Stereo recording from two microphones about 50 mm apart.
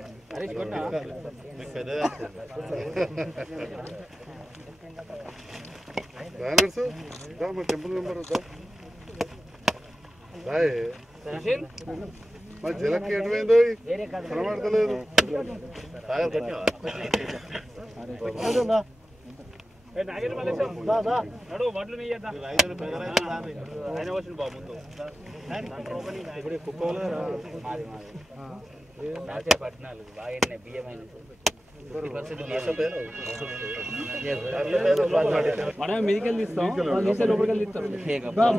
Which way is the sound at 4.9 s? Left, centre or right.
Centre.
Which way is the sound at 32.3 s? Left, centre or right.
Centre.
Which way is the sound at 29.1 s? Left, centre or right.
Centre.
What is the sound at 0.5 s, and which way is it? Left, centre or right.
A man's voice, centre.